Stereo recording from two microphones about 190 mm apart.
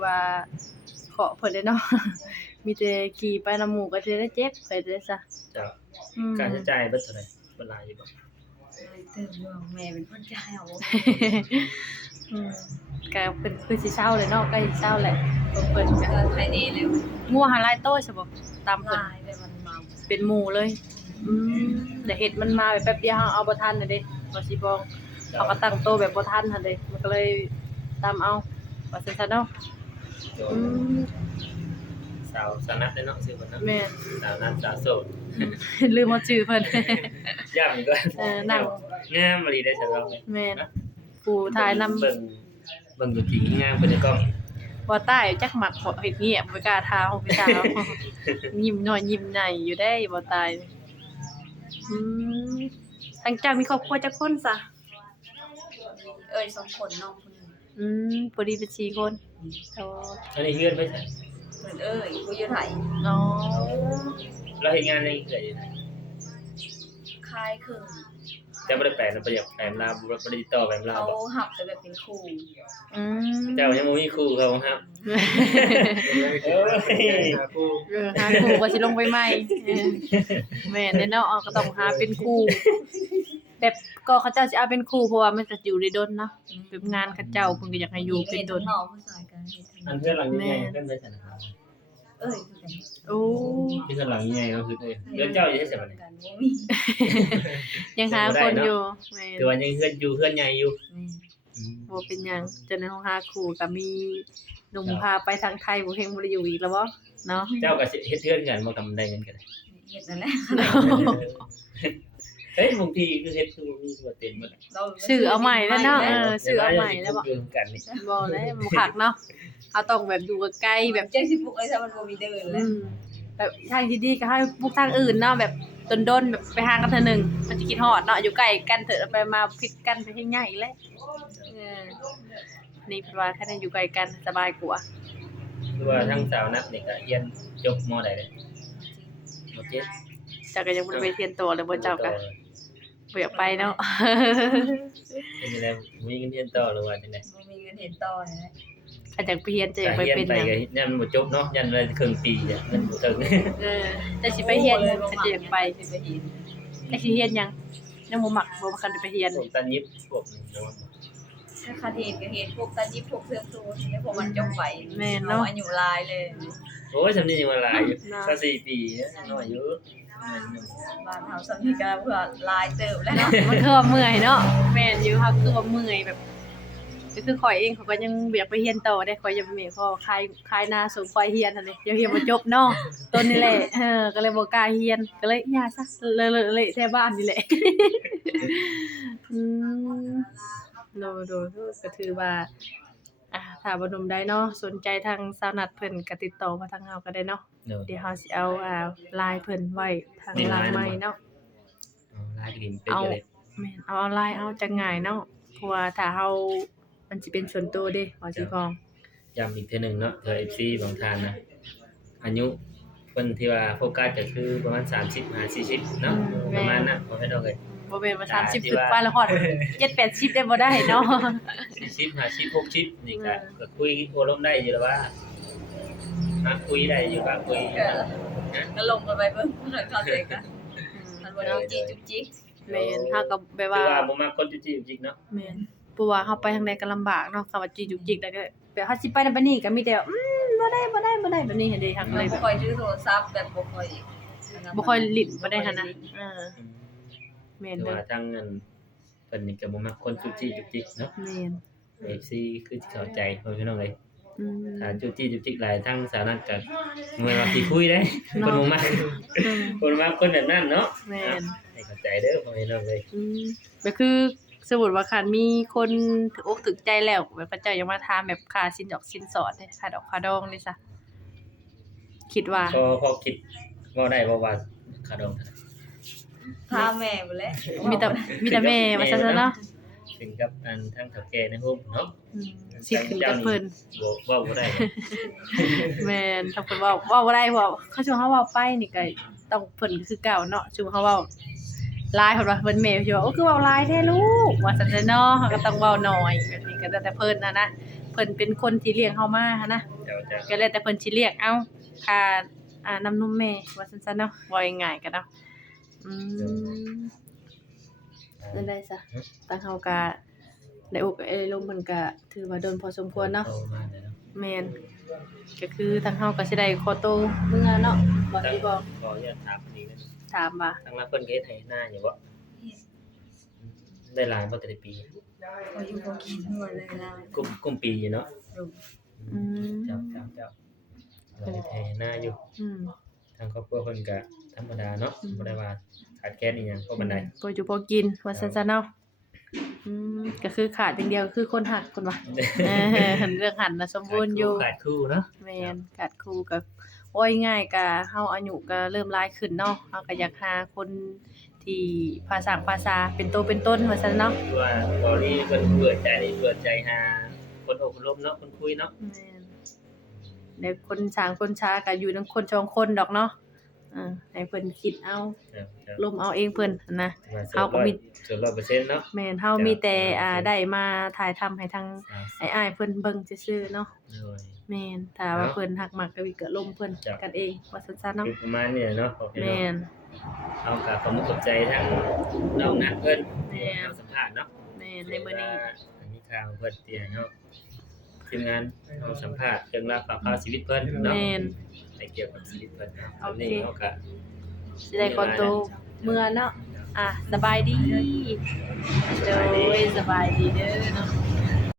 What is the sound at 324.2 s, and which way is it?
Speech, 55° left (ahead or behind).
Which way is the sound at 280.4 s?
50° left (ahead or behind).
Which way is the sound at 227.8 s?
5° right (ahead or behind).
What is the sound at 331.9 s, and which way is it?
Speech, 50° left (ahead or behind).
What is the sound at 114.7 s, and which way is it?
A woman's voice, 5° left (ahead or behind).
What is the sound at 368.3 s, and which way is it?
A man's voice, 55° left (ahead or behind).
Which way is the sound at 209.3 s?
50° left (ahead or behind).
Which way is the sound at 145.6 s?
50° left (ahead or behind).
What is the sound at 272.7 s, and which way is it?
Speech, 55° left (ahead or behind).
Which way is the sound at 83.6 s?
10° left (ahead or behind).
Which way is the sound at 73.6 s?
55° left (ahead or behind).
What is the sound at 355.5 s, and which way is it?
A man's voice, 50° left (ahead or behind).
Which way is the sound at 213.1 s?
50° left (ahead or behind).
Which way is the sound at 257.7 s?
60° left (ahead or behind).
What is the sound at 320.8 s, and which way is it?
Speech, 50° left (ahead or behind).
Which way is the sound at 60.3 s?
55° left (ahead or behind).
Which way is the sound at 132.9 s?
5° left (ahead or behind).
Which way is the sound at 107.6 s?
55° left (ahead or behind).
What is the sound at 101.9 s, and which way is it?
A woman's voice, 5° left (ahead or behind).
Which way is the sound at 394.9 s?
5° left (ahead or behind).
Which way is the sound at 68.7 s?
60° left (ahead or behind).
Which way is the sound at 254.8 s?
55° left (ahead or behind).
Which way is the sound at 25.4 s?
5° left (ahead or behind).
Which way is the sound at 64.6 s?
60° left (ahead or behind).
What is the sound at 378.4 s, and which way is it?
Speech, 55° left (ahead or behind).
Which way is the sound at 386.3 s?
55° left (ahead or behind).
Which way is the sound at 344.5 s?
55° left (ahead or behind).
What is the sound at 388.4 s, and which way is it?
Speech, 50° left (ahead or behind).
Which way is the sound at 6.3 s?
55° left (ahead or behind).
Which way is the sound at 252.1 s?
55° left (ahead or behind).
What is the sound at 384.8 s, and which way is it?
Speech, 5° left (ahead or behind).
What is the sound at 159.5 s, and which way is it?
Speech, 60° left (ahead or behind).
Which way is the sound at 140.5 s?
5° left (ahead or behind).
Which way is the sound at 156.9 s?
5° left (ahead or behind).